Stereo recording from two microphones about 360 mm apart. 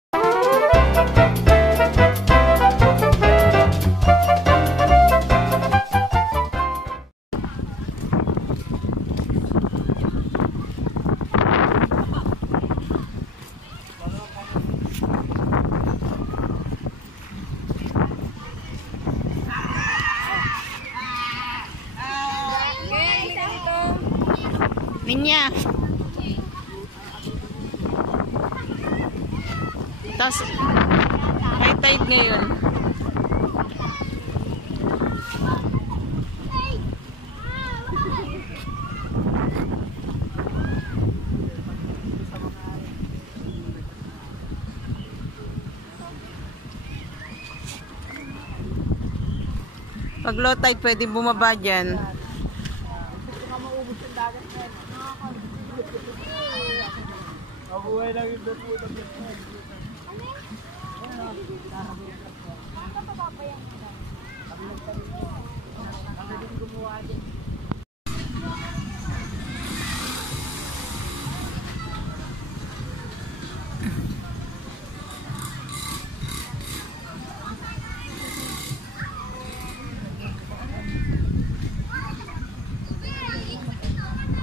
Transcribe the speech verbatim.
Minya. Tapos high tide ngayon. Pag low tide pwede bumaba dyan. Mabuhay lang yung dito.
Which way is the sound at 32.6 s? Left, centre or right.
Left.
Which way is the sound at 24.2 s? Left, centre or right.
Left.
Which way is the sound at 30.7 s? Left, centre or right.
Left.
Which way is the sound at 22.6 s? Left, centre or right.
Centre.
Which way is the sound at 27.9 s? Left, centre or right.
Left.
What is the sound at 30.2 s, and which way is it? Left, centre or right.
Speech, centre.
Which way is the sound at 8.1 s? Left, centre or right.
Left.